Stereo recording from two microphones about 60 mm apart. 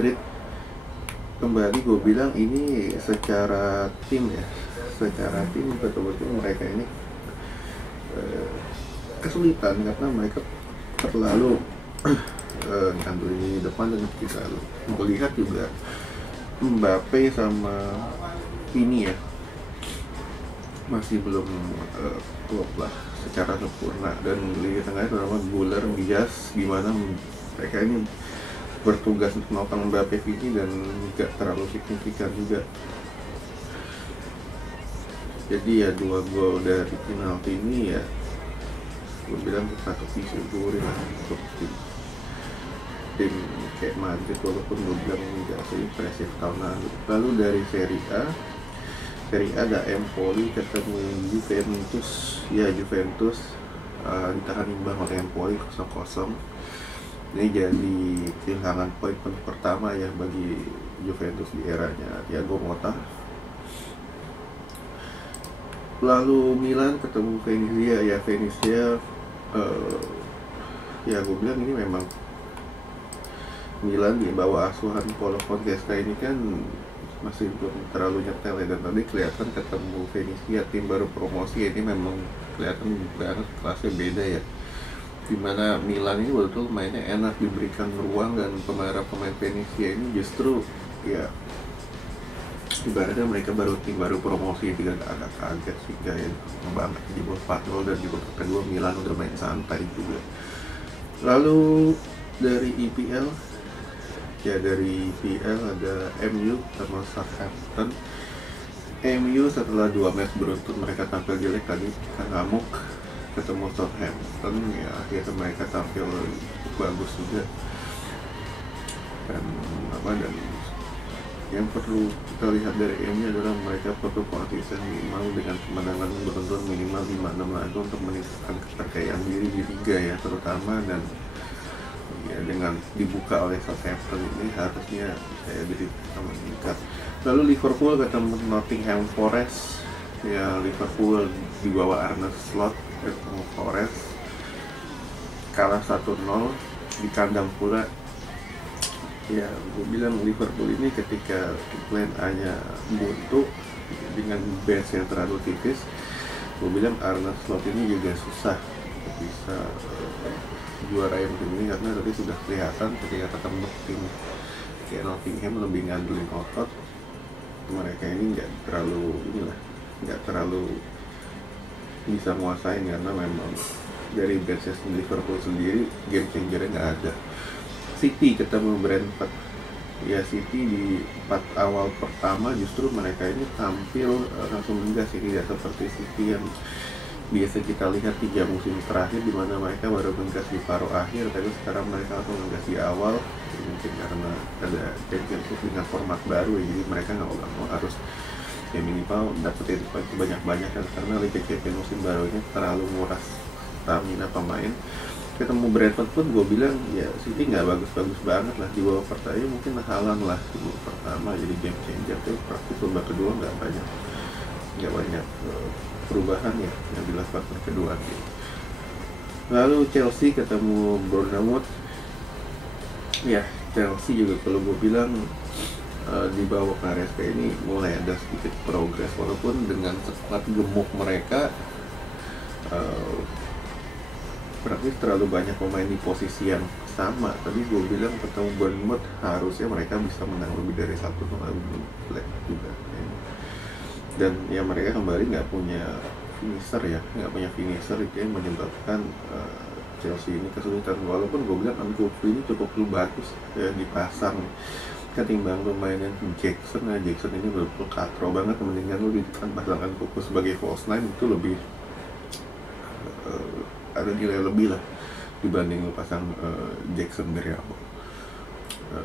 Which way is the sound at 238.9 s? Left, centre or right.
Centre.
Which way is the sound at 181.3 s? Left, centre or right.
Centre.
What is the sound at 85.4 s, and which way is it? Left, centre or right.
Speech, centre.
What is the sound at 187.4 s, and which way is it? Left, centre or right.
Speech, centre.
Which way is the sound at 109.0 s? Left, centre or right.
Centre.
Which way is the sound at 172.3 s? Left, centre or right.
Centre.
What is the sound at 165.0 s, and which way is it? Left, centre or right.
Speech, centre.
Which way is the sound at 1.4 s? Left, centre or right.
Centre.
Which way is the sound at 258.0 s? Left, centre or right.
Centre.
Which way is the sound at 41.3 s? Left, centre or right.
Centre.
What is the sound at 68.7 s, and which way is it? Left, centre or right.
Speech, centre.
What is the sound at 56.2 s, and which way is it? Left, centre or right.
Speech, centre.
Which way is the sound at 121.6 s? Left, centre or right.
Centre.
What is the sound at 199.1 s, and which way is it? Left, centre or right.
Speech, centre.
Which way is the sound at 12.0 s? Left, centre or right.
Centre.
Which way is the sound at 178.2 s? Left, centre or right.
Centre.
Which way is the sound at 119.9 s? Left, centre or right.
Centre.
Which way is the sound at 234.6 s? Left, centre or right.
Centre.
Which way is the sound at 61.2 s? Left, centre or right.
Centre.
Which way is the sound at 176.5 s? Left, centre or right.
Centre.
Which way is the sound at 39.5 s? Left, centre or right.
Centre.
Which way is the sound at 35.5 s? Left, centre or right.
Centre.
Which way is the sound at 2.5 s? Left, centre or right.
Right.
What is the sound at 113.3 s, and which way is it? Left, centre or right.
Speech, centre.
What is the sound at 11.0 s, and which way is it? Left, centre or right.
Speech, right.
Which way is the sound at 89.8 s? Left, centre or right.
Centre.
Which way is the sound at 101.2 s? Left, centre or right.
Centre.